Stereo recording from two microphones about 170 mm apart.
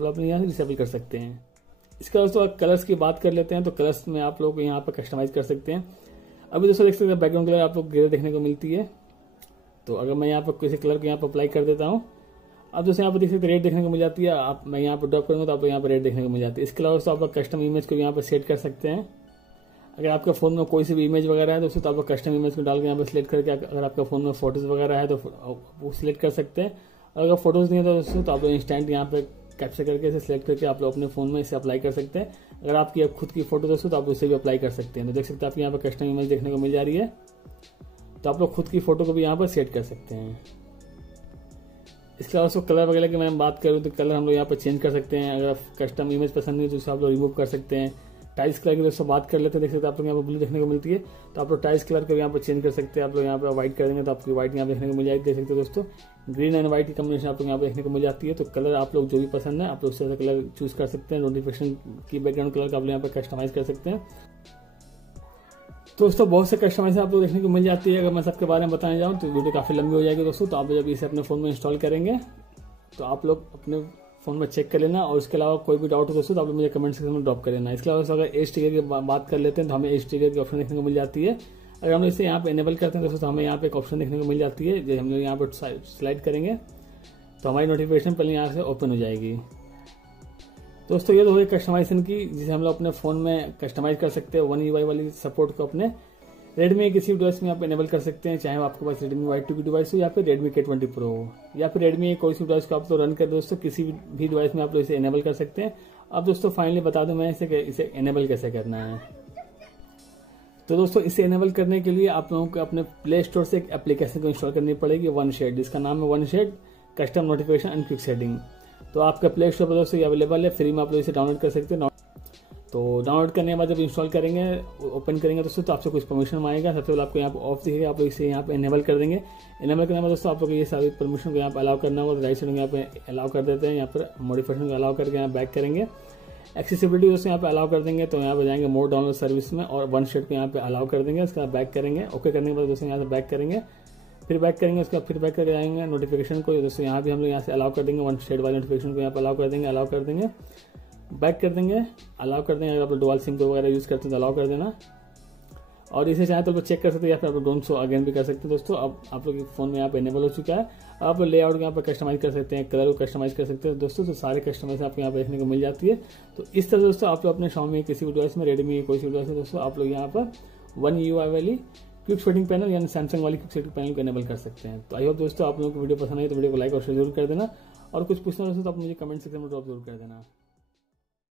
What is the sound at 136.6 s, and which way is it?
Speech, 45° right (ahead or behind).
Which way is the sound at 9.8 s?
50° right (ahead or behind).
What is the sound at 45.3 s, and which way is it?
Speech, 50° right (ahead or behind).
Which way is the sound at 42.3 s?
50° right (ahead or behind).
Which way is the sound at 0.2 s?
50° right (ahead or behind).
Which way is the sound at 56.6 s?
40° right (ahead or behind).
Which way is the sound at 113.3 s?
40° right (ahead or behind).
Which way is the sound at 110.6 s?
40° right (ahead or behind).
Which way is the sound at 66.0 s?
40° right (ahead or behind).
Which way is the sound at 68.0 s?
40° right (ahead or behind).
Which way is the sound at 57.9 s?
55° right (ahead or behind).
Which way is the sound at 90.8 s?
45° right (ahead or behind).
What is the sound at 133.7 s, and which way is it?
A man's voice, 45° right (ahead or behind).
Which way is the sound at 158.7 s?
45° right (ahead or behind).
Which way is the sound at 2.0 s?
40° right (ahead or behind).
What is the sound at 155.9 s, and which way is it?
Speech, 45° right (ahead or behind).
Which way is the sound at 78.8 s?
60° right (ahead or behind).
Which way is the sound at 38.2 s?
40° right (ahead or behind).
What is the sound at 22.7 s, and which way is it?
Speech, 50° right (ahead or behind).